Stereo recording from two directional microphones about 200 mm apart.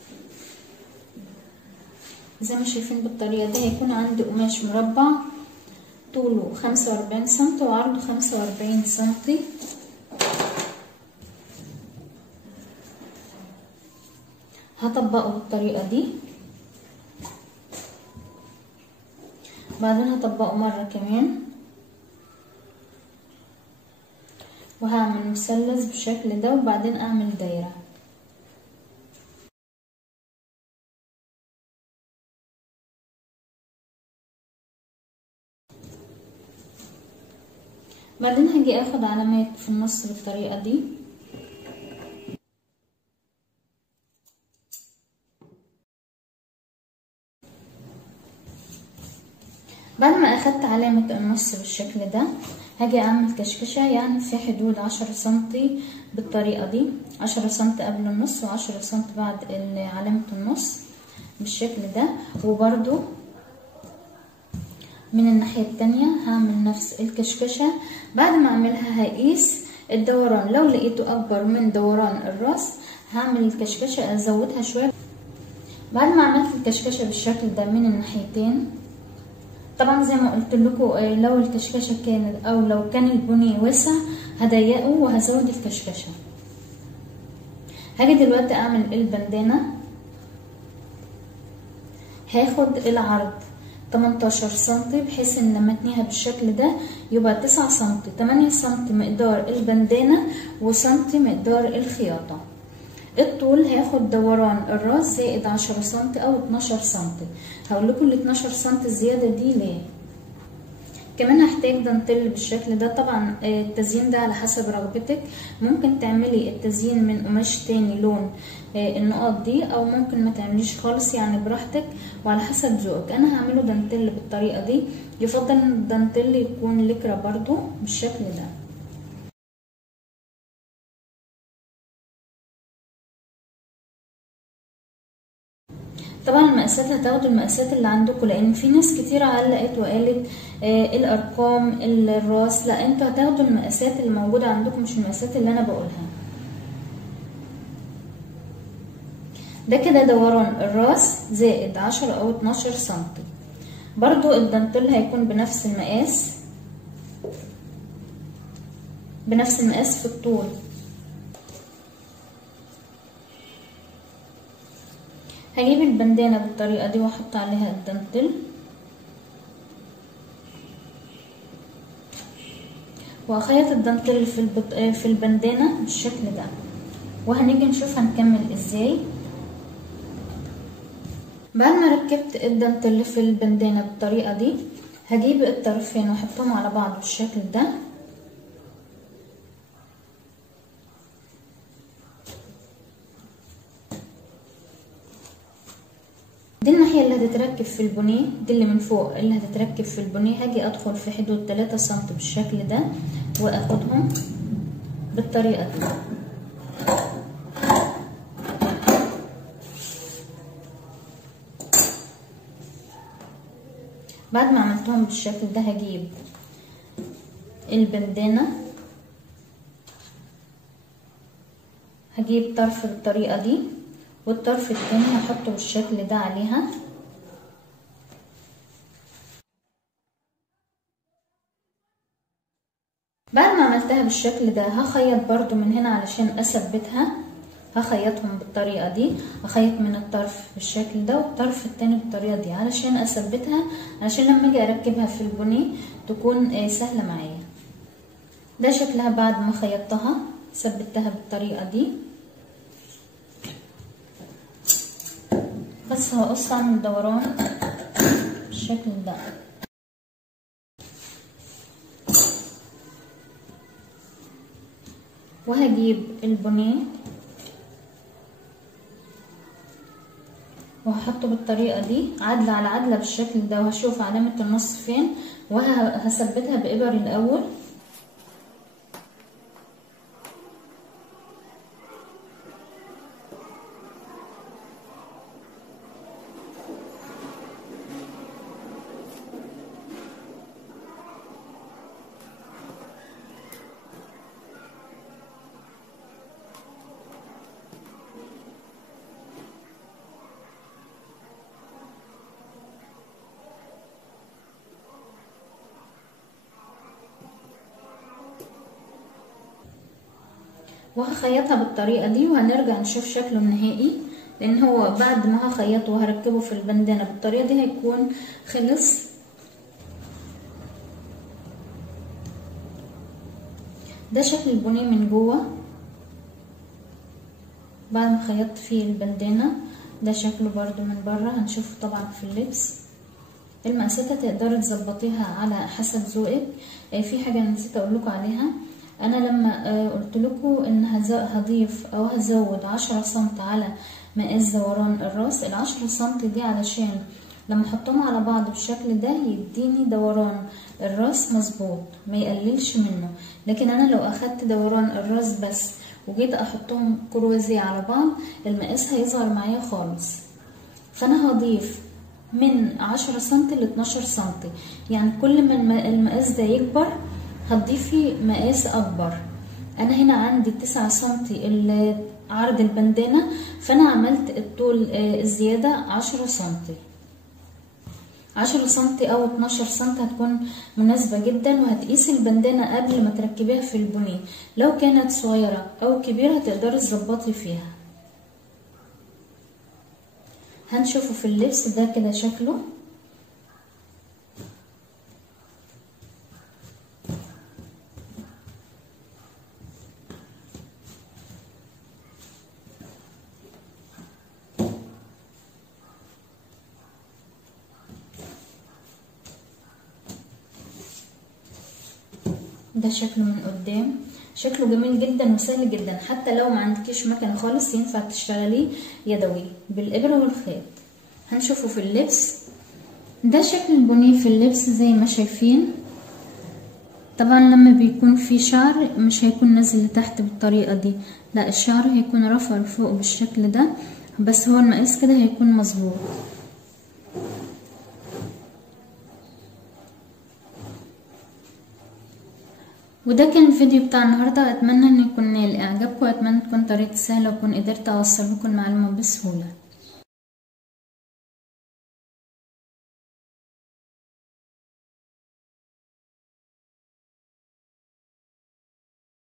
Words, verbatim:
زي ما شايفين بالطريقه دي هيكون عندي قماش مربع طوله خمسة وأربعين سنتي وعرضه خمسة وأربعين سنتي. هطبقه بالطريقه دي، بعدين هطبقه مره كمان وهعمل مثلث بالشكل ده وبعدين اعمل دايره. بعدين هاجي اخد علامات في النص بالطريقه دي بعد ما اخدت علامه النص بالشكل ده هاجي اعمل كشكشه، يعني في حدود عشرة سنتي بالطريقه دي، عشرة سنتي قبل النص وعشرة سنتي بعد علامه النص بالشكل ده. وبرده من الناحيه التانية هعمل نفس الكشكشه. بعد ما اعملها هقيس الدوران، لو لقيته اكبر من دوران الراس هعمل الكشكشه ازودها شويه. بعد ما عملت الكشكشه بالشكل ده من الناحيتين، طبعا زي ما قلت لكم لو الكشكشه كانت او لو كان البني واسع هضيقه وهزود الكشكشه. هاجي دلوقتي اعمل البندانه، هاخد العرض تمنتاشر سنتي بحيث ان متنيها بالشكل ده يبقى تسعة سنتي، تمانية سنتي مقدار البندانه وسنتي مقدار الخياطه. الطول هاخد دوران الراس زائد عشرة سنتي او اتناشر سنتي. هقول لكم ال اتناشر سنتي الزياده دي ليه. كمان هحتاج دانتيل بالشكل ده، طبعا التزيين ده على حسب رغبتك، ممكن تعملي التزيين من قماش تاني لون النقط دي او ممكن ما تعمليش خالص، يعني براحتك وعلى حسب ذوقك. انا هعمله دانتيل بالطريقه دي، يفضل ان الدانتيل يكون لكرة برضو بالشكل ده. طبعا المقاسات هتاخدوا المقاسات اللي عندكم، لان في ناس كتير علقت وقالت آه الارقام الراس، لا انتوا هتاخدوا المقاسات اللي موجوده عندكم مش المقاسات اللي انا بقولها. ده كده دوران الراس زائد عشرة او اتناشر سنتي. برضو الدانتيل هيكون بنفس المقاس بنفس المقاس في الطول. هجيب البندانه بالطريقه دي واحط عليها الدانتيل واخيط الدانتيل في البط... في البندانه بالشكل ده، وهنيجي نشوف هنكمل ازاي. بعد ما ركبت الدانتيل في البندانه بالطريقه دي هجيب الطرفين واحطهم على بعض بالشكل ده، دي الناحيه اللي هتتركب في البونيه، دي اللي من فوق اللي هتتركب في البونيه. هاجي ادخل في حدود تلاتة سنتي بالشكل ده واخدهم بالطريقه دي. بعد ما عملتهم بالشكل ده هجيب البندانه، هجيب طرف بالطريقه دي والطرف التاني هحطه بالشكل ده عليها، بعد ما عملتها بالشكل ده هخيط برضو من هنا علشان اثبتها. هخيطهم بالطريقة دي، هخيط من الطرف بالشكل ده والطرف التاني بالطريقة دي علشان اثبتها، علشان لما اجي اركبها في البني تكون سهلة معايا. ده شكلها بعد ما خيطتها ثبتها بالطريقة دي. بس هقص اعمل دوران بالشكل ده. وهجيب البني وهحطه بالطريقة دي عدلة على عدلة بالشكل ده، وهشوف علامة النص فين وهثبتها بإبر الأول. وهخيطها بالطريقة دي وهنرجع نشوف شكله النهائي، لان هو بعد ما هخيطه وهركبه في البندانة بالطريقة دي هيكون خلص. ده شكل البني من جوه بعد ما خيطت فيه البندانة. ده شكله برضو من بره، هنشوفه طبعا في اللبس. المقاسات تقدري تظبطيها على حسب ذوقك. في حاجة نسيت اقول لكم عليها، انا لما قلت لكم ان هضيف او هزود عشرة سنتي على مقاس دوران الراس، العشرة سنتي دي علشان لما احطهم على بعض بالشكل ده يديني دوران الراس مظبوط ما يقللش منه. لكن انا لو اخدت دوران الراس بس وجيت احطهم كروزيه على بعض المقاس هيظهر معايا خالص. فانا هضيف من عشرة سنتي ل اتناشر سنتي، يعني كل ما المقاس ده يكبر هتضيفي مقاس اكبر. انا هنا عندي تسعة سنتي عرض البندانة، فانا عملت الطول الزيادة عشرة سنتي. عشرة سنتي او اتناشر سنتي هتكون مناسبة جدا. وهتقيسي البندانة قبل ما تركبيها في البني، لو كانت صغيرة او كبيرة هتقدري تظبطي فيها. هنشوفه في اللبس. ده كده شكله. ده شكله من قدام، شكله جميل جدا وسهل جدا. حتى لو ما عندكيش مكنه خالص ينفع تشتغليه يدوي بالابره والخيط. هنشوفه في اللبس. ده شكل البني في اللبس زي ما شايفين. طبعا لما بيكون في شعر مش هيكون نازل لتحت بالطريقه دي، لا الشعر هيكون رافع لفوق بالشكل ده، بس هو المقاس كده هيكون مظبوط. وده كان الفيديو بتاع النهارده. اتمنى ان يكون نال اعجابكم، واتمنى تكون طريقتي سهله واكون قدرت اوصل لكم المعلومه بسهوله.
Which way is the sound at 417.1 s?
45° left (ahead or behind).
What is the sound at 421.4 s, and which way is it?
A woman's voice, 50° left (ahead or behind).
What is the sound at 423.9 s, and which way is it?
A woman's voice, 45° left (ahead or behind).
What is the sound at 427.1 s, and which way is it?
A woman's voice, 50° left (ahead or behind).